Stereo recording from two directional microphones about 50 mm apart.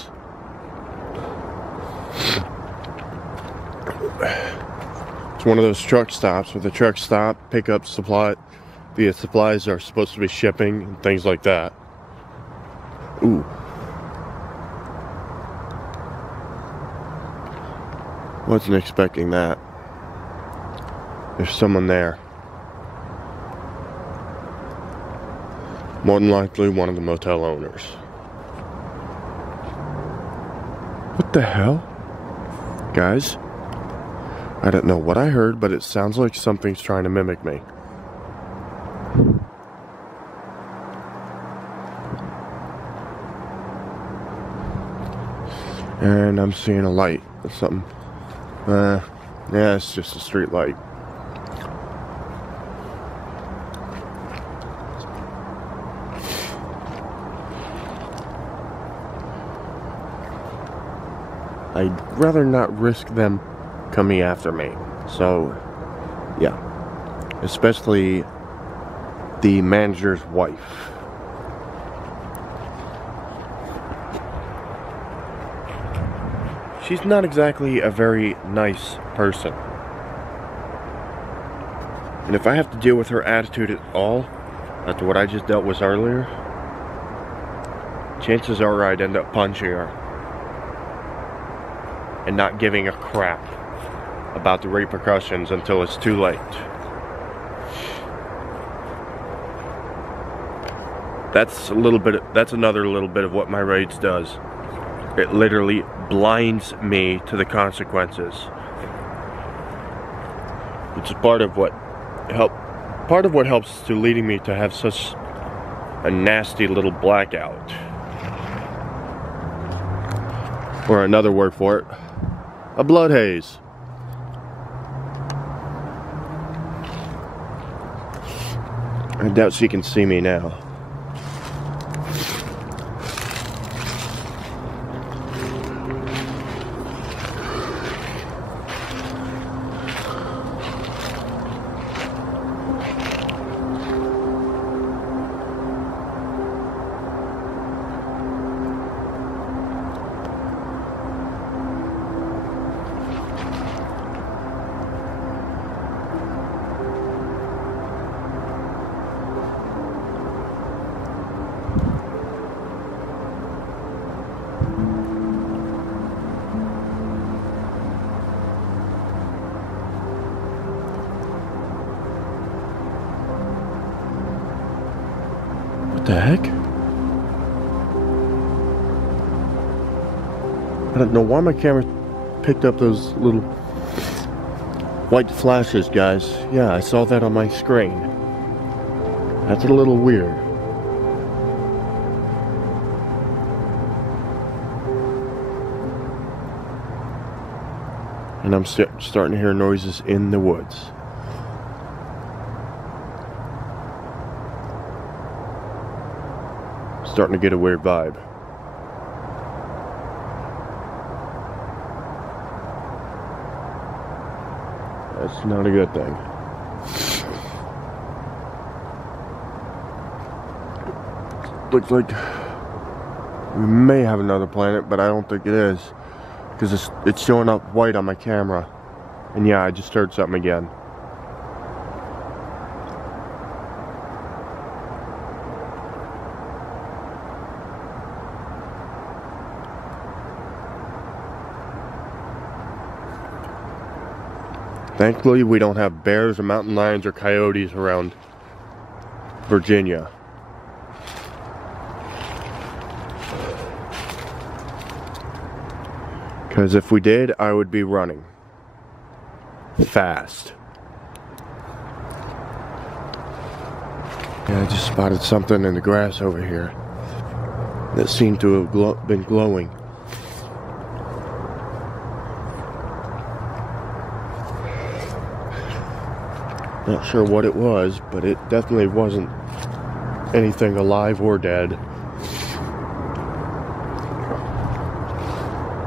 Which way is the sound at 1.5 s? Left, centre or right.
Centre.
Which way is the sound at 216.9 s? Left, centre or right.
Centre.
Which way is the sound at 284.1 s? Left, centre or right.
Centre.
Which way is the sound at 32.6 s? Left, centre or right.
Centre.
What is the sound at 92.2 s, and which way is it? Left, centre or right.
Speech, centre.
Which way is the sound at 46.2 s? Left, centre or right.
Right.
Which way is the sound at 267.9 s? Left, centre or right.
Centre.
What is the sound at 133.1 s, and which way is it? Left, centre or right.
Crushing, centre.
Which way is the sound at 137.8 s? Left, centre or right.
Centre.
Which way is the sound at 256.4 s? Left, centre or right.
Right.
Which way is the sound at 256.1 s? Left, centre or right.
Centre.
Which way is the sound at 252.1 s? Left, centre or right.
Centre.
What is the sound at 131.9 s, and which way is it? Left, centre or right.
Music, centre.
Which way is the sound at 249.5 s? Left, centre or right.
Centre.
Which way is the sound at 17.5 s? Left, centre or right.
Centre.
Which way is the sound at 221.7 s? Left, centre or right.
Centre.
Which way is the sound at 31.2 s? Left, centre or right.
Right.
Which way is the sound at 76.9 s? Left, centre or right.
Centre.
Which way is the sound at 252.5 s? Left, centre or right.
Centre.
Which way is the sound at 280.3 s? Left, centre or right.
Centre.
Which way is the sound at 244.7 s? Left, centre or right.
Centre.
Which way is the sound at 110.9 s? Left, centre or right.
Centre.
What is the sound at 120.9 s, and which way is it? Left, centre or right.
Speech, centre.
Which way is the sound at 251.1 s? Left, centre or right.
Centre.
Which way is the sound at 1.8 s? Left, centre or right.
Centre.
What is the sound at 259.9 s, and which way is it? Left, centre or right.
Speech, centre.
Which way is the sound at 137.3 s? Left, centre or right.
Right.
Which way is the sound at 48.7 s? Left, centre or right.
Centre.